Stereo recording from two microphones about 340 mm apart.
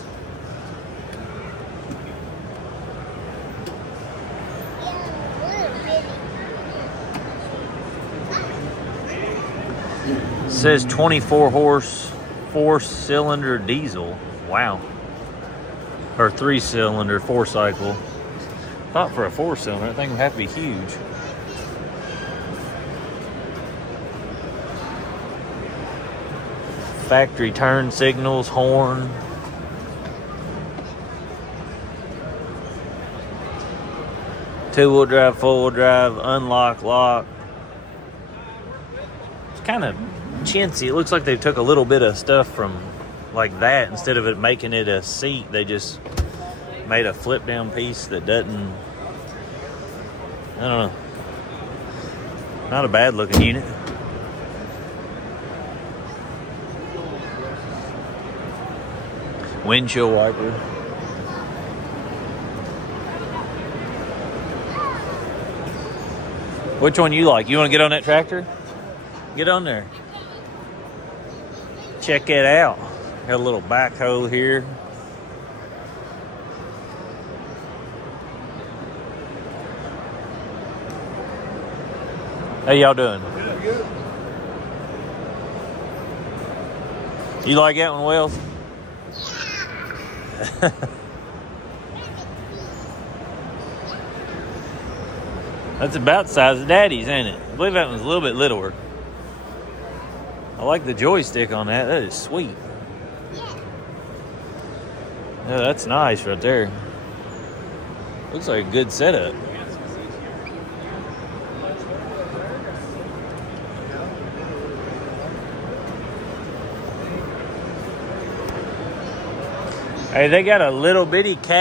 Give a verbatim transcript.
It says twenty-four horse, four-cylinder diesel. Wow. Or three-cylinder, four-cycle. Thought for a four-cylinder, that thing would have to be huge. Factory turn signals, horn. Two-wheel drive, four-wheel drive, unlock, lock. It's kind of chintzy. It looks like they took a little bit of stuff from like that. Instead of it making it a seat, they just made a flip down piece that doesn't, I don't know. Not a bad looking unit. Windshield wiper. Which one you like? You want to get on that tractor? Get on there. Check it out. Got a little backhoe here. How y'all doing? Good, good. You like that one, Wells? That's about the size of Daddy's, ain't it? I believe that one's a little bit littler. I like the joystick on that. That is sweet. Yeah, that's nice right there. Looks like a good setup. Hey, they got a little bitty cat.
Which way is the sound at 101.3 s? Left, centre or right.
Centre.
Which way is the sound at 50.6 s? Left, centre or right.
Centre.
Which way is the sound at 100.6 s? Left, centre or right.
Centre.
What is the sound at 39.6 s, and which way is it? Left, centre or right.
A man's voice, centre.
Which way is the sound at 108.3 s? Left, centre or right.
Centre.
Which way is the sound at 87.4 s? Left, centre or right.
Centre.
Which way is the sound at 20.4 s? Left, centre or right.
Centre.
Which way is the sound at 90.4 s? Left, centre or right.
Centre.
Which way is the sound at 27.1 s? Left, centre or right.
Centre.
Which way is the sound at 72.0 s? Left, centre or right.
Centre.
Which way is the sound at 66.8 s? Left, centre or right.
Centre.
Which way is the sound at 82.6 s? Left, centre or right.
Centre.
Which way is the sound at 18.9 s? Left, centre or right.
Centre.